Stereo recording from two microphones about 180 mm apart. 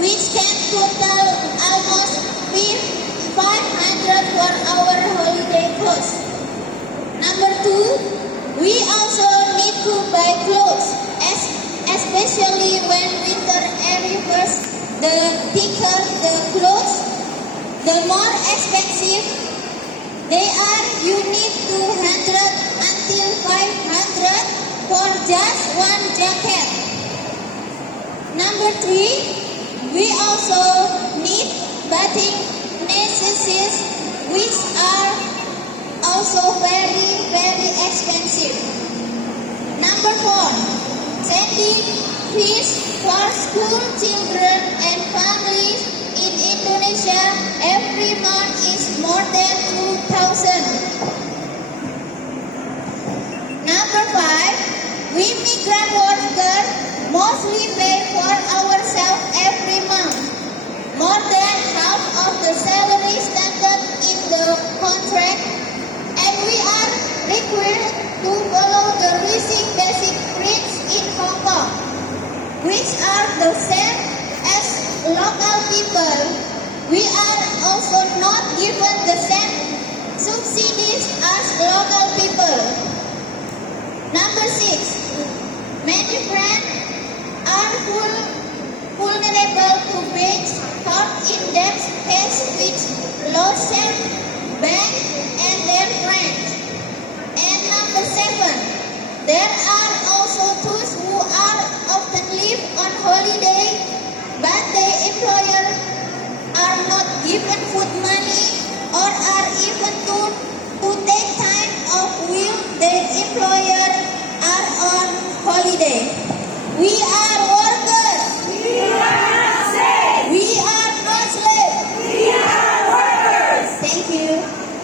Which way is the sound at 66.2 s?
20° left (ahead or behind).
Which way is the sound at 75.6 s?
20° left (ahead or behind).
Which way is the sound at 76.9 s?
25° left (ahead or behind).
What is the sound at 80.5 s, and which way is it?
Music, 30° left (ahead or behind).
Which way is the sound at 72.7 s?
15° left (ahead or behind).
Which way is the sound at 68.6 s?
20° left (ahead or behind).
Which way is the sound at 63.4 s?
25° left (ahead or behind).